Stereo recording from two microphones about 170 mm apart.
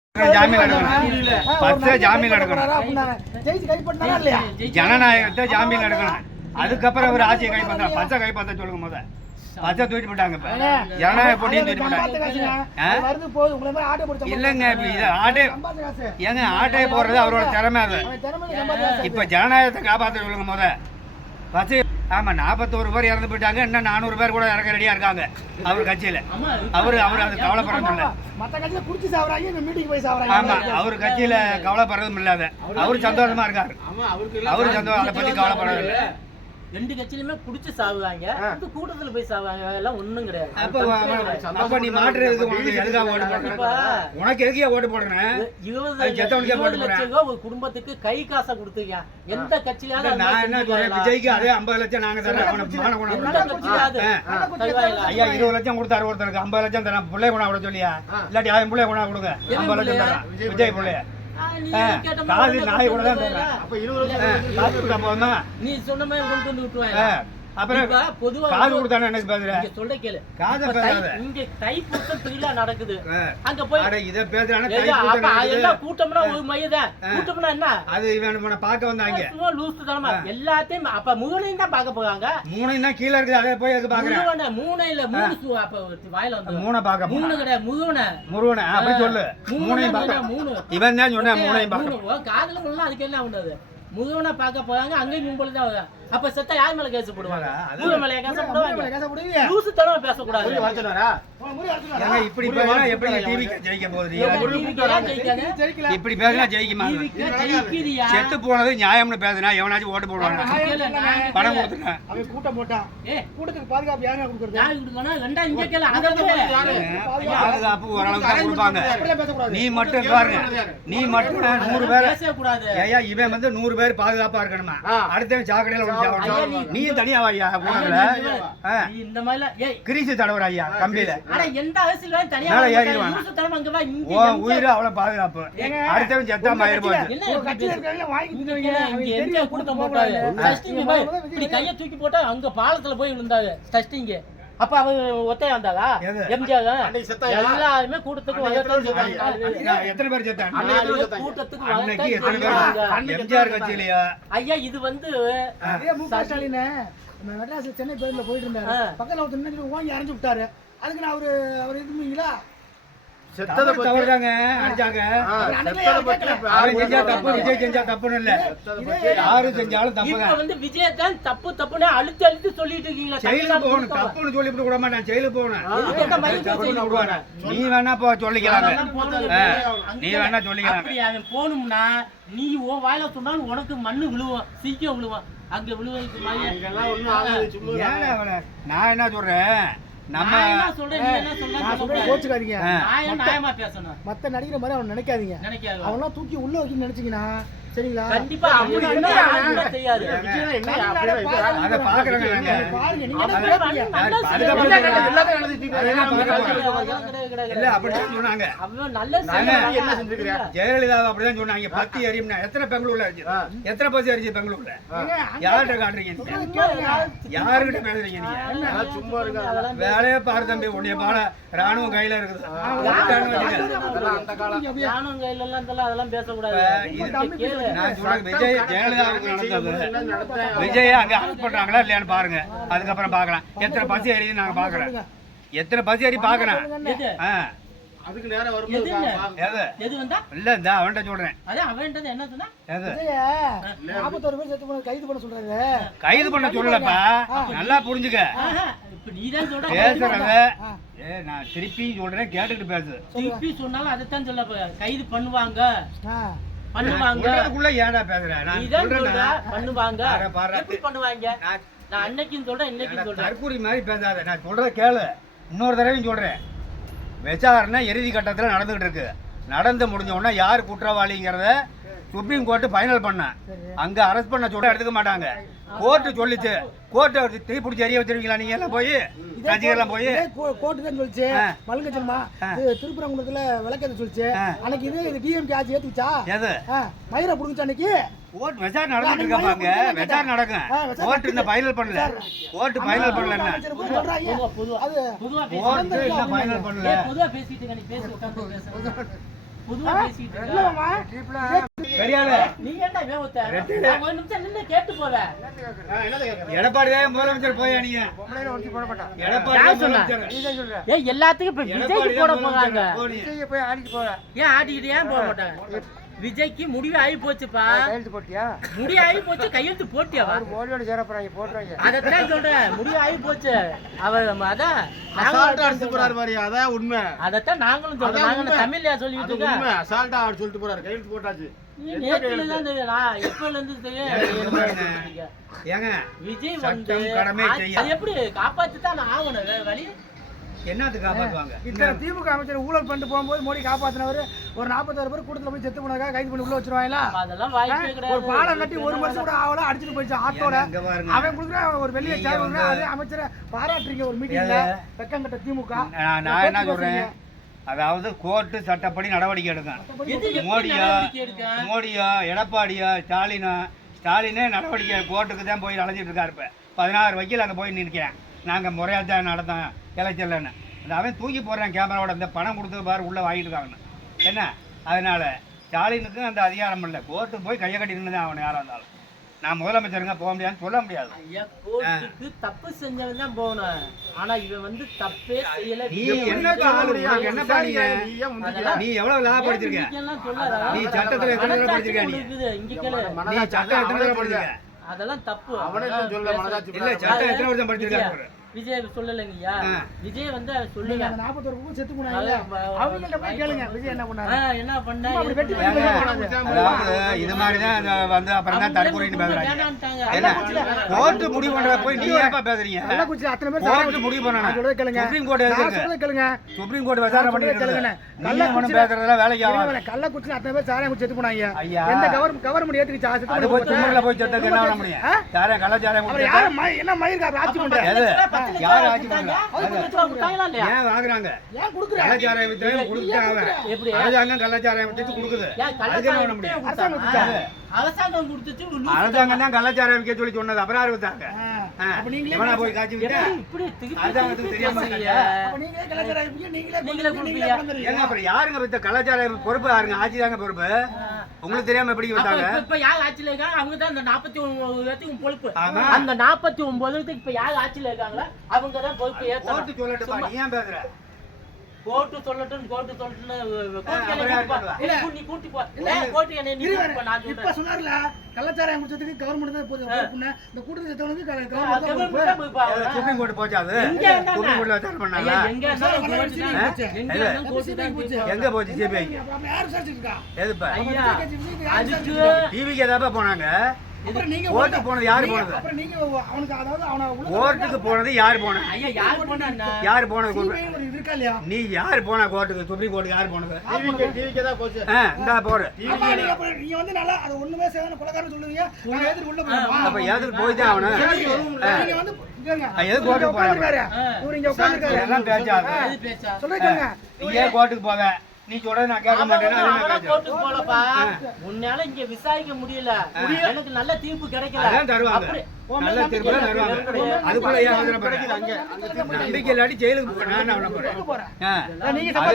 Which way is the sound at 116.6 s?
50° right (ahead or behind).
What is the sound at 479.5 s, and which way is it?
Speech, 55° right (ahead or behind).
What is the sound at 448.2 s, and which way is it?
Speech, 15° right (ahead or behind).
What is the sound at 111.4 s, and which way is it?
A man's voice, 5° right (ahead or behind).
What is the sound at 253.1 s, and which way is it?
A woman's voice, 45° left (ahead or behind).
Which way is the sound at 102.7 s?
75° right (ahead or behind).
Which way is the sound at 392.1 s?
10° right (ahead or behind).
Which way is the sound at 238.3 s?
85° left.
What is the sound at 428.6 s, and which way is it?
Speech, 25° right (ahead or behind).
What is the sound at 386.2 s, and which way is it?
Speech, 75° right (ahead or behind).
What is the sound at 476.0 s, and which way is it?
Speech, 55° right (ahead or behind).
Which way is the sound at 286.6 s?
25° left (ahead or behind).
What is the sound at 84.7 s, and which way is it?
Speech, 65° left (ahead or behind).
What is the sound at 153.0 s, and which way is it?
Speech, 70° right (ahead or behind).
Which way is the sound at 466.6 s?
70° right (ahead or behind).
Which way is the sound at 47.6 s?
15° right (ahead or behind).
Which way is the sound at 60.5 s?
5° right (ahead or behind).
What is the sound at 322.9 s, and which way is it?
Speech, 35° left (ahead or behind).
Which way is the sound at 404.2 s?
60° left (ahead or behind).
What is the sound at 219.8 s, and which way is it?
Speech, 80° right.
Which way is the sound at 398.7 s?
10° right (ahead or behind).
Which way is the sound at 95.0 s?
65° left (ahead or behind).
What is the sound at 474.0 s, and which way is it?
A woman's voice, 40° left (ahead or behind).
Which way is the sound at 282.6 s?
20° left (ahead or behind).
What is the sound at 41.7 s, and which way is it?
A man's voice, 65° right (ahead or behind).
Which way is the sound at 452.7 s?
90° left.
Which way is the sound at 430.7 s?
65° right (ahead or behind).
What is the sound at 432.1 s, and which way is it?
A man's voice, 70° right (ahead or behind).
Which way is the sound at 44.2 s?
65° right (ahead or behind).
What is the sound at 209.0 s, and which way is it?
A woman's voice, 20° right (ahead or behind).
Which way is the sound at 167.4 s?
70° right (ahead or behind).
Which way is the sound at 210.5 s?
75° right (ahead or behind).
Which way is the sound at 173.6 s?
70° right (ahead or behind).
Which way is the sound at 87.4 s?
70° left (ahead or behind).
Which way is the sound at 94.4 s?
65° left (ahead or behind).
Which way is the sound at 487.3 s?
10° right (ahead or behind).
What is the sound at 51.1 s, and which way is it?
A man's voice, 75° right (ahead or behind).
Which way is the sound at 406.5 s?
5° left (ahead or behind).